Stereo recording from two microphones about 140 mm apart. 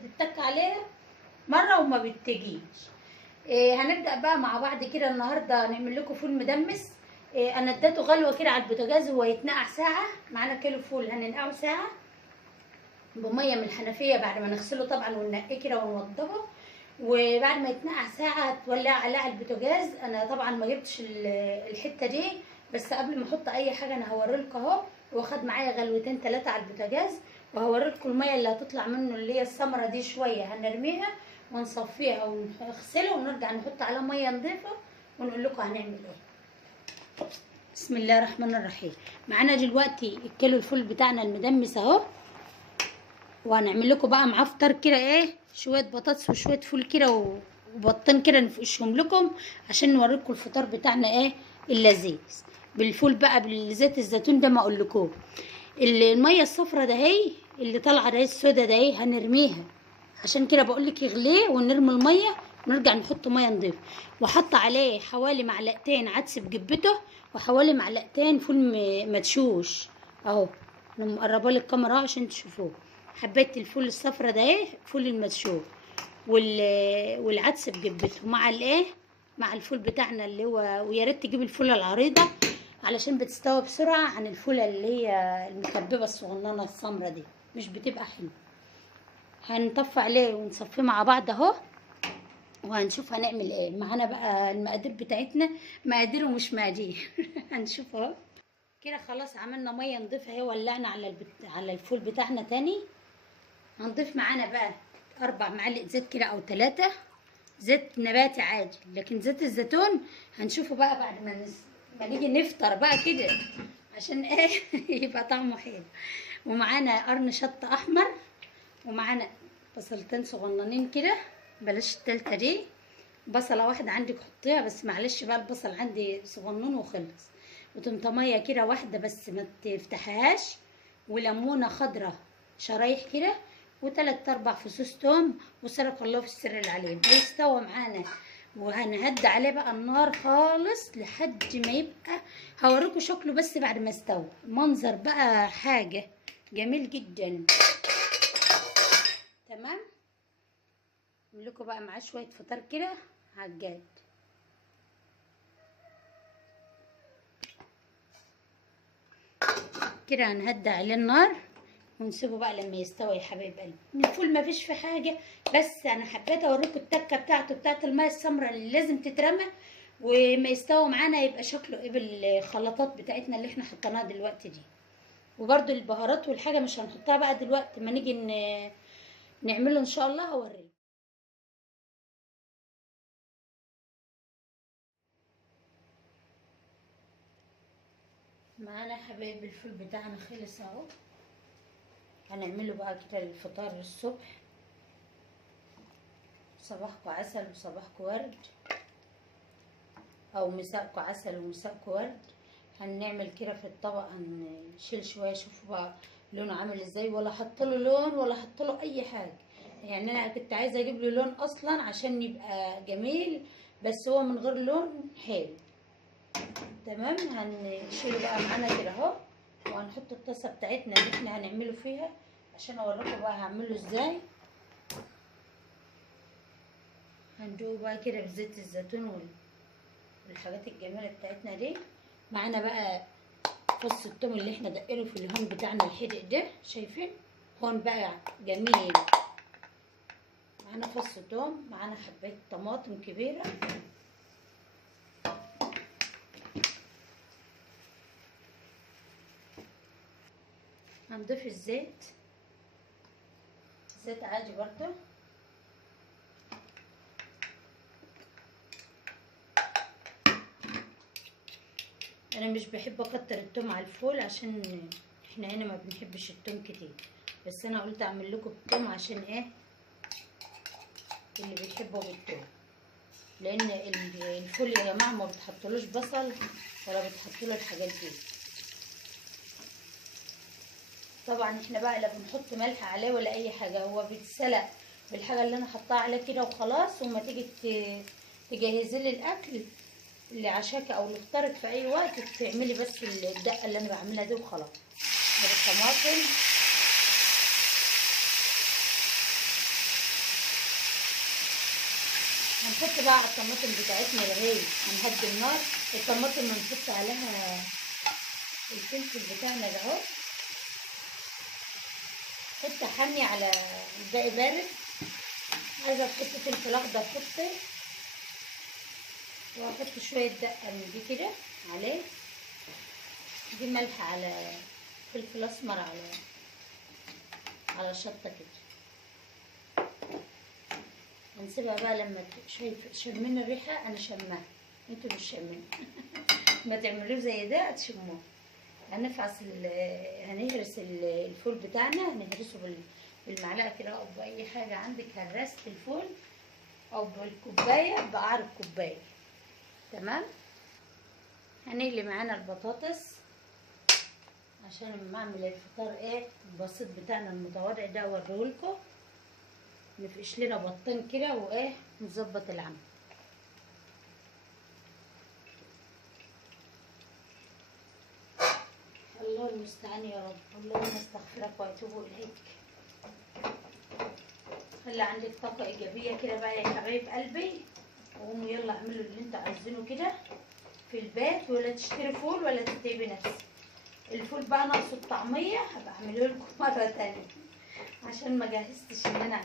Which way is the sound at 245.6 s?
50° right (ahead or behind).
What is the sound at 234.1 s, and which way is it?
Speech, 45° right (ahead or behind).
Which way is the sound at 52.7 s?
60° left (ahead or behind).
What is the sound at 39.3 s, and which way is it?
A woman's voice, 55° left (ahead or behind).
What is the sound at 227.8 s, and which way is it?
A woman's voice, 90° right.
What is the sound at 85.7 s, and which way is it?
Speech, 40° left (ahead or behind).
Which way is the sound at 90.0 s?
25° left (ahead or behind).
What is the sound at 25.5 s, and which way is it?
A woman's voice, 15° left (ahead or behind).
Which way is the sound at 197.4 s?
35° right (ahead or behind).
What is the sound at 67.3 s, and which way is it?
A woman's voice, 35° left (ahead or behind).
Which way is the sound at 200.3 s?
35° right (ahead or behind).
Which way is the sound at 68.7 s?
45° left (ahead or behind).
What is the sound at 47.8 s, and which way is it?
Speech, 70° left (ahead or behind).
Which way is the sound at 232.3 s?
40° right (ahead or behind).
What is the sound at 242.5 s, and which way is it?
Speech, 45° right (ahead or behind).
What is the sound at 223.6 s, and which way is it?
A woman's voice, 35° right (ahead or behind).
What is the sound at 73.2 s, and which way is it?
A woman's voice, 60° left (ahead or behind).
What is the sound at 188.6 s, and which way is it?
Speech, 35° right (ahead or behind).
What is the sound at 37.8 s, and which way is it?
Speech, 90° left.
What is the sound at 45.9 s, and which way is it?
Speech, 90° left.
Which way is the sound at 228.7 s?
75° right (ahead or behind).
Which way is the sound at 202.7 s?
35° right (ahead or behind).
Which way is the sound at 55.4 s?
55° left (ahead or behind).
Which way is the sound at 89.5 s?
45° left (ahead or behind).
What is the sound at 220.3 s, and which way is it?
A woman's voice, 40° right (ahead or behind).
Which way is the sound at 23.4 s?
20° left (ahead or behind).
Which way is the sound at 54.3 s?
25° left (ahead or behind).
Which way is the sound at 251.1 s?
90° right.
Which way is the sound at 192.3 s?
35° right (ahead or behind).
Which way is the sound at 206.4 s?
35° right (ahead or behind).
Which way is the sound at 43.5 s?
35° left (ahead or behind).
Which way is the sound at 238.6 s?
10° right (ahead or behind).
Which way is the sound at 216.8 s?
35° right (ahead or behind).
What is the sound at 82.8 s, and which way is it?
A woman's voice, 35° left (ahead or behind).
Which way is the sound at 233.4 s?
10° right (ahead or behind).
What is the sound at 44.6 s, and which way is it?
Speech, 90° left.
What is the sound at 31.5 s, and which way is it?
A woman's voice, 25° left (ahead or behind).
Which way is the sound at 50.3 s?
30° left (ahead or behind).